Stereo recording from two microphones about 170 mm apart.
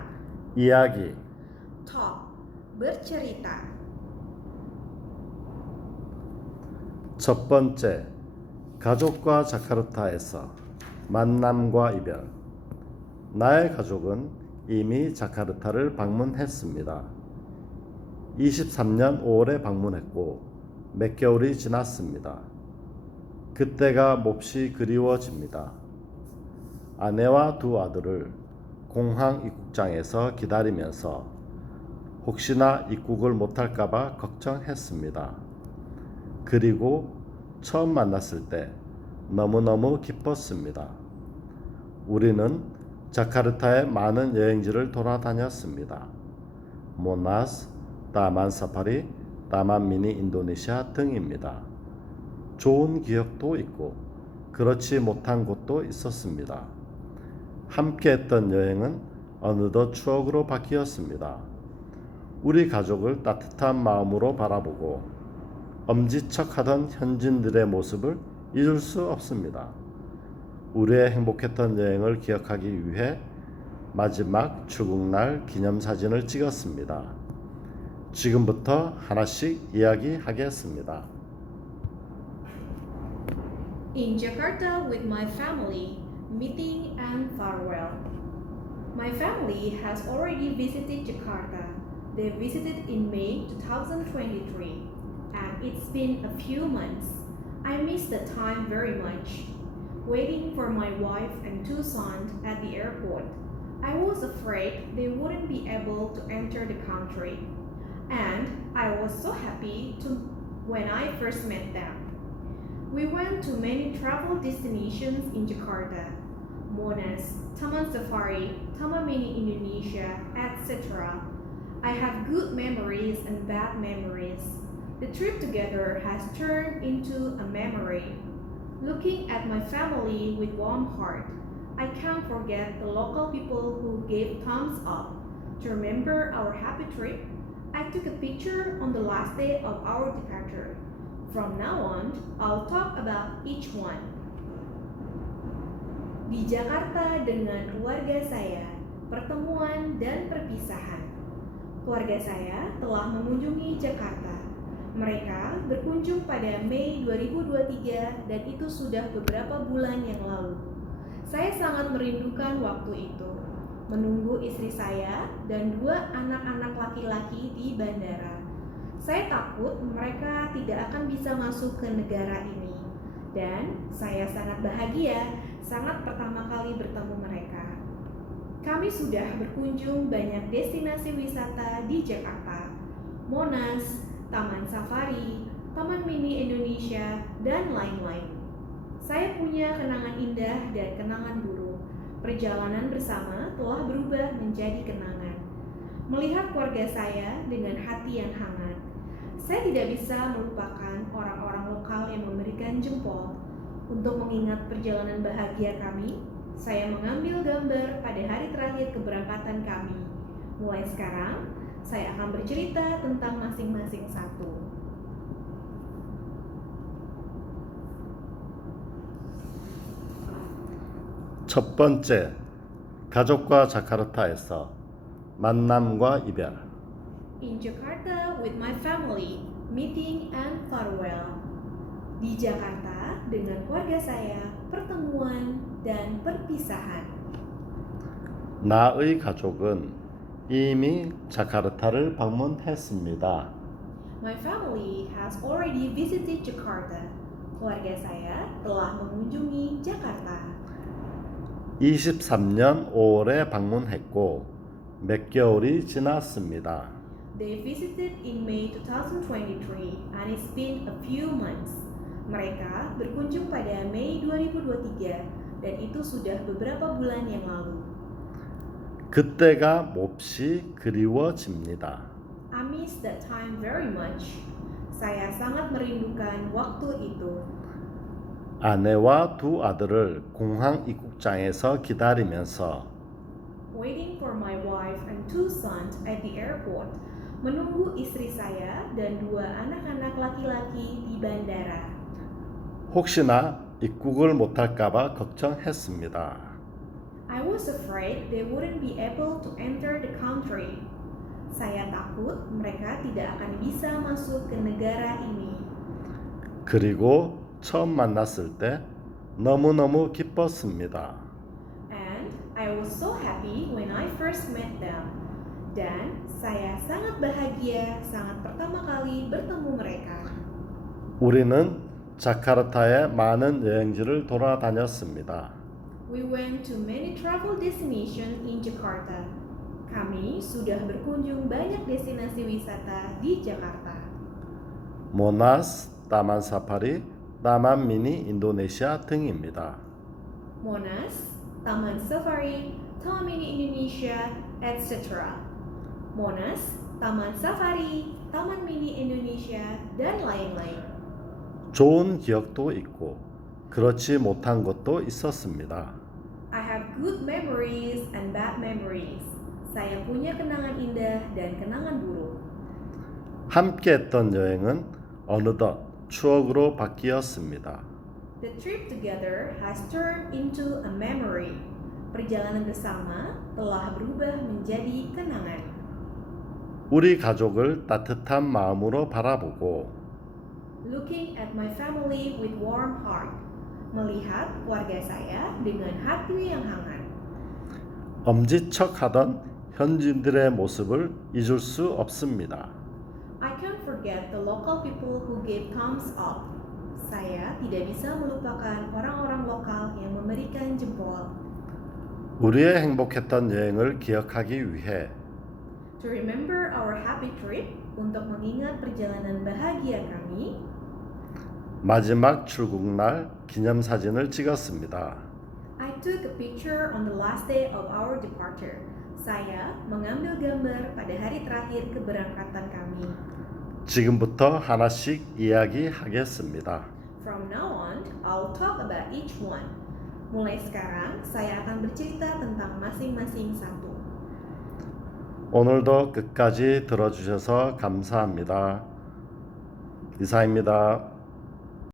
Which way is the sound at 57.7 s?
5° right (ahead or behind).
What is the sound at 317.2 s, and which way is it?
A woman's voice, 55° right (ahead or behind).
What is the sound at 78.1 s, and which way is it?
Speech, 5° right (ahead or behind).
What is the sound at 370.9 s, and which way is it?
A woman's voice, 60° right (ahead or behind).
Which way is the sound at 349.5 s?
60° right (ahead or behind).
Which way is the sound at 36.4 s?
5° right (ahead or behind).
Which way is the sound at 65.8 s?
5° right (ahead or behind).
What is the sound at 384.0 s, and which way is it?
A woman's voice, 55° right (ahead or behind).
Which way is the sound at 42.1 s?
5° right (ahead or behind).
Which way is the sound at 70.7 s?
5° right (ahead or behind).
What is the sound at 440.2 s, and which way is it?
A man's voice, 5° right (ahead or behind).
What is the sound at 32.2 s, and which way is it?
A man's voice, 5° right (ahead or behind).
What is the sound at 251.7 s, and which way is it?
A man's voice, 5° right (ahead or behind).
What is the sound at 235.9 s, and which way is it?
A woman's voice, 60° right (ahead or behind).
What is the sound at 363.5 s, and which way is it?
Speech, centre (ahead or behind).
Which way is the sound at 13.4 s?
Centre (ahead or behind).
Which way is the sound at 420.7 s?
65° right (ahead or behind).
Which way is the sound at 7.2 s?
5° right (ahead or behind).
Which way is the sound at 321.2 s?
10° right (ahead or behind).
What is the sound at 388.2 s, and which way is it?
A man's voice, centre (ahead or behind).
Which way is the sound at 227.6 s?
65° right (ahead or behind).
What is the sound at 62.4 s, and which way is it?
A man's voice, 5° right (ahead or behind).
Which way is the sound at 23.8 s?
5° right (ahead or behind).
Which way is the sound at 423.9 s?
5° right (ahead or behind).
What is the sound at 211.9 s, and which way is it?
A woman's voice, 65° right (ahead or behind).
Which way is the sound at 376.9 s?
Centre (ahead or behind).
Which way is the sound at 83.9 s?
70° right (ahead or behind).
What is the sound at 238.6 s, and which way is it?
A man's voice, 5° right (ahead or behind).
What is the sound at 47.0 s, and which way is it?
A man's voice, 5° right (ahead or behind).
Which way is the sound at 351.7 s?
Centre (ahead or behind).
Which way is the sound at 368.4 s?
60° right (ahead or behind).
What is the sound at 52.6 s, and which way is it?
A man's voice, 5° right (ahead or behind).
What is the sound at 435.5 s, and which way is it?
A man's voice, 5° right (ahead or behind).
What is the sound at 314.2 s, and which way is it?
A woman's voice, 55° right (ahead or behind).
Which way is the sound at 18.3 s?
5° right (ahead or behind).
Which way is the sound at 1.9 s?
70° right (ahead or behind).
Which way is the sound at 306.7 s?
5° right (ahead or behind).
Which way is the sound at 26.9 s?
5° right (ahead or behind).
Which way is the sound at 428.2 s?
65° right (ahead or behind).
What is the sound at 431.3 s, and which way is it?
A woman's voice, 65° right (ahead or behind).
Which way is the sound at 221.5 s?
5° right (ahead or behind).